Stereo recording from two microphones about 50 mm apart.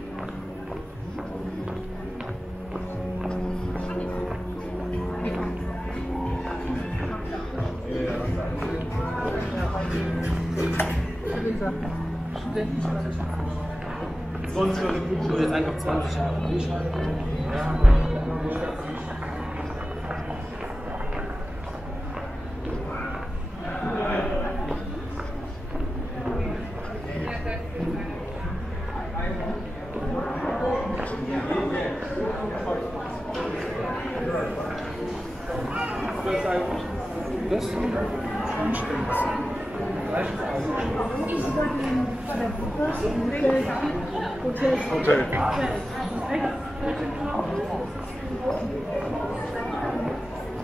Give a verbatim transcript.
Ich würde jetzt einfach zwanzig haben. Das ist schon stimmt. Hotel. Hotel.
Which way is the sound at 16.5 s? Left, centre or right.
Centre.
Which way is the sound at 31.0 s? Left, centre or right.
Left.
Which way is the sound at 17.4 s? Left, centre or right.
Centre.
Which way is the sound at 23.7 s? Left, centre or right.
Left.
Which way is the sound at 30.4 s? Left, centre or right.
Centre.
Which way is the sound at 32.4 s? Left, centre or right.
Centre.